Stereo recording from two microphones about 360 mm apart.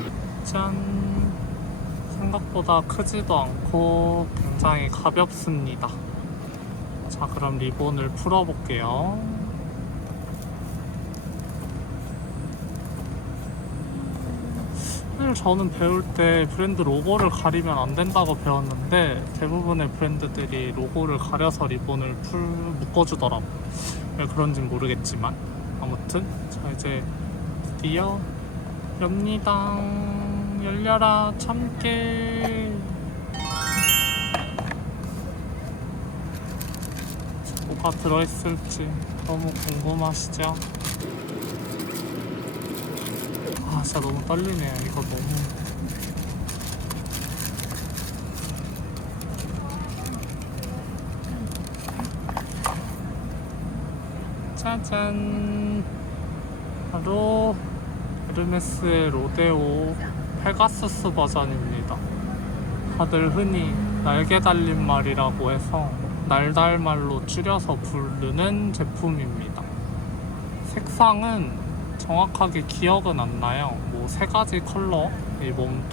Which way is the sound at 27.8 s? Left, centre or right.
Centre.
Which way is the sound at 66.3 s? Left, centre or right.
Centre.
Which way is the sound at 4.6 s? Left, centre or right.
Centre.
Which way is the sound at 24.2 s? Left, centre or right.
Centre.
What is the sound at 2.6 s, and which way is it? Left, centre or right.
Speech, centre.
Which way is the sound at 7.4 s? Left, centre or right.
Centre.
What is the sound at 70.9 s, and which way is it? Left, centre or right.
Speech, centre.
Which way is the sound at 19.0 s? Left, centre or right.
Centre.